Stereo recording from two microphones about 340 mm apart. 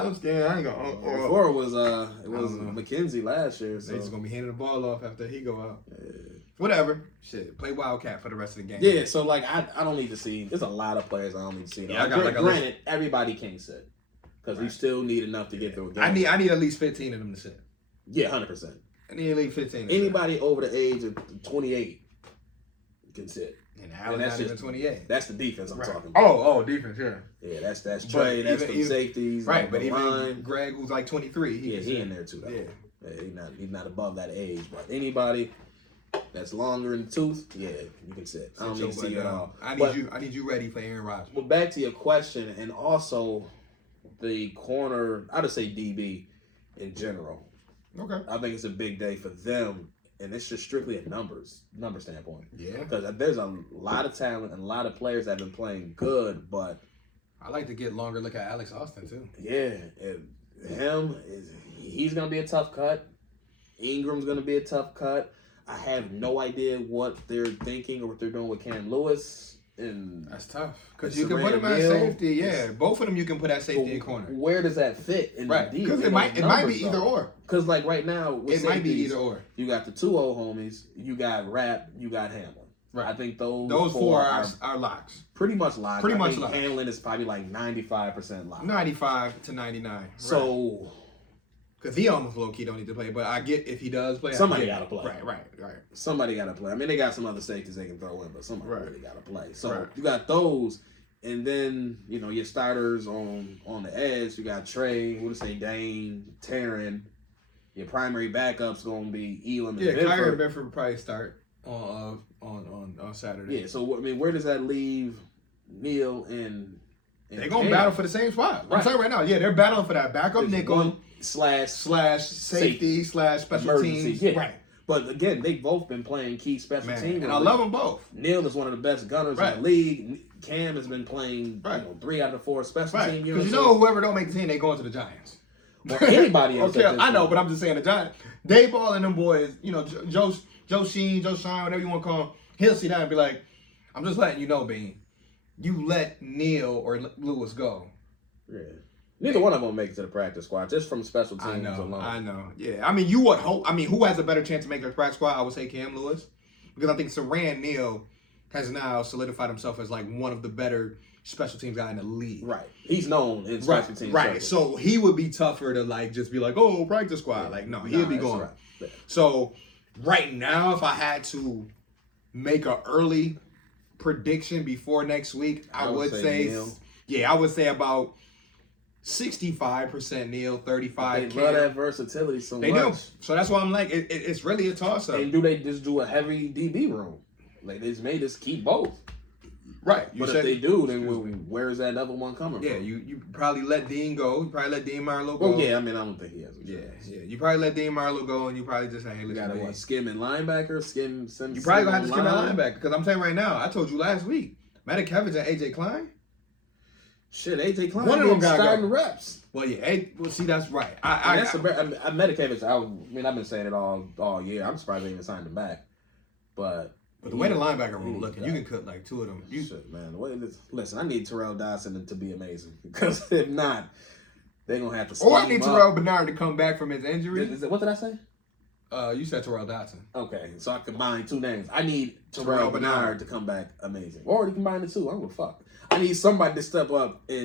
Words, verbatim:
I'm scared. I ain't gonna. Uh, Before it was uh, it was McKenzie last year. So. They just gonna be handing the ball off after he go out. Yeah. Whatever. Shit. Play Wildcat for the rest of the game. Yeah. So like, I I don't need to see. There's a lot of players I don't need to see. Yeah, I got, like, granted, list. everybody can't sit because right. we still need enough to yeah. get through a game. I need I need at least fifteen of them to sit. Yeah, hundred percent. I need at least fifteen. Anybody sit. over the age of twenty-eight can sit. And, and that's just twenty-eight. That's the defense I'm right. talking about. Oh, oh, defense, yeah. Yeah, that's that's Trey, that's even, the safeties. Right, but even line. Greg, who's like twenty-three. He yeah, he in there too, though. Yeah. yeah. He's not he's not above that age. But anybody that's longer in the tooth, yeah, you can sit. I don't need to see it all. I need but, you I need you ready for Aaron Rodgers. Well, back to your question, and also the corner, I'd say D B in general. Okay. I think it's a big day for them. And it's just strictly a numbers number standpoint. Yeah. Because there's a lot of talent and a lot of players that have been playing good, but I like to get longer look at Alex Austin too. Yeah. And him is he's gonna be a tough cut. Ingram's gonna be a tough cut. I have no idea what they're thinking or what they're doing with Cam Lewis. And that's tough. Because you can put him at safety, yeah. Both of them you can put at safety and corner. Where does that fit in right. the deal? Because it might it might be either or. Because like right now, with it safeties, might be either or. You got the two old homies, you got Rapp, you got Hamlin. Right. I think those those four, four are, are locks. Pretty much locks. Pretty I much locks. Hamlin is probably like ninety-five percent locked. ninety-five to ninety-nine. So because he almost low key don't need to play, but I get if he does play, somebody got to play. Right, right, right. Somebody got to play. I mean, they got some other safeties they can throw in, but somebody right. really got to play. So right. you got those, and then you know your starters on on the edge. You got Trey, what to say, Dane, Taryn. Your primary backup's gonna be Elam and yeah, Benford. Yeah, Kyrie and Benford will probably start on uh, on on on Saturday. Yeah. So I mean, where does that leave Neal and? and they're gonna Cam? battle for the same spot. Right. I'm saying right now, yeah, they're battling for that backup it's nickel. Slash slash safety, safety slash special emergency. teams. Yeah. Right. But again, they've both been playing key special Man. teams. And I love them both. Neal is one of the best gunners right. in the league. Cam has been playing right. you know, three out of four special right. team units. Because you know whoever don't make the team, they go into the Giants. Well, anybody else. okay, I know, point. but I'm just saying the Giants. Dave Ball and them boys, you know, Joe Joe Sheen, Joe Shine, whatever you want to call him, he'll see that and be like, I'm just letting you know, Bean, you let Neal or Lewis go. Yeah. Neither one of them make it to the practice squad, just from special teams I know, alone. I know. Yeah. I mean, you would hope. I mean, who has a better chance to make the practice squad? I would say Cam Lewis. Because I think Saran Neal has now solidified himself as like one of the better special teams guy in the league. Right. He's known in special right, teams. Right. Circles. So he would be tougher to like just be like, oh, practice squad. Yeah. Like, no, he'd nah, be going. Right. Yeah. So right now, if I had to make an early prediction before next week, I, I would, would say, say yeah, I would say about sixty-five percent Neal, thirty-five They love that versatility so they much. They do. So that's why I'm like, it, it, it's really a toss-up. And do they just do a heavy D B room? Like, they just made us keep both. Right. You but said, if they do, then we, where is that other one coming yeah, from? Yeah, you, you probably let Dean go. You probably let Dean Marlowe go. Oh, yeah, I mean, I don't think he has a yeah, chance. Yeah, you probably let Dean Marlowe go, and you probably just say, hey, listen, got what, skim and linebacker? Skim, skim, you probably going to have to skim and linebacker, because I'm telling you right now, I told you last week, Matakevich and A J Klein, Shit, A J Klein one of them got starting go. reps. Well, yeah, a, well, see, that's right. I, I, that's I, a, I, I Matakevich, I, I mean, I've been saying it all all year. I'm surprised they even signed him back. But but the way the linebacker room looking, you can cut like two of them. You, Shit, man. The way this, listen, I need Terrell Dodson to be amazing. Because if not, they're going to have to Or I need Terrell Bernard to come back from his injury. Is, is it, what did I say? Uh, you said Terrell Dodson. Okay, so I combine two names. I need Terrell, Terrell Bernard, Bernard to come back amazing. Or you combine the two. I don't give a fuck. I need somebody to step up and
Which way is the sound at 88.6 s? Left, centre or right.
Centre.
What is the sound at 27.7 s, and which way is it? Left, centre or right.
Speech, centre.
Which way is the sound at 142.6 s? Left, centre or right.
Centre.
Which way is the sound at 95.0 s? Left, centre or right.
Centre.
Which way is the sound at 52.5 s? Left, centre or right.
Centre.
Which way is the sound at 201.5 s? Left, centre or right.
Centre.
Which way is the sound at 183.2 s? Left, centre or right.
Centre.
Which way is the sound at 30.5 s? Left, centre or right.
Centre.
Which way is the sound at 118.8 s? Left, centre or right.
Centre.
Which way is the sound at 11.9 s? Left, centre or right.
Centre.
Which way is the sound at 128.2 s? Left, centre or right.
Centre.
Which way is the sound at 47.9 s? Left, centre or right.
Centre.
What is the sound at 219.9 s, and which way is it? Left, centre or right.
A man's voice, centre.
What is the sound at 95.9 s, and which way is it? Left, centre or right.
Speech, centre.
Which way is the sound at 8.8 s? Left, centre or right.
Centre.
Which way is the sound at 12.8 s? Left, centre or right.
Centre.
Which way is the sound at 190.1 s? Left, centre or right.
Centre.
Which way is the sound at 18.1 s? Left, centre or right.
Centre.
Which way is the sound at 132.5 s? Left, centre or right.
Centre.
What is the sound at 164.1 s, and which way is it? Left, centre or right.
Speech, centre.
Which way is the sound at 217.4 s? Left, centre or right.
Centre.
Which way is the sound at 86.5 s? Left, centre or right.
Centre.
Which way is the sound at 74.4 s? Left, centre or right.
Centre.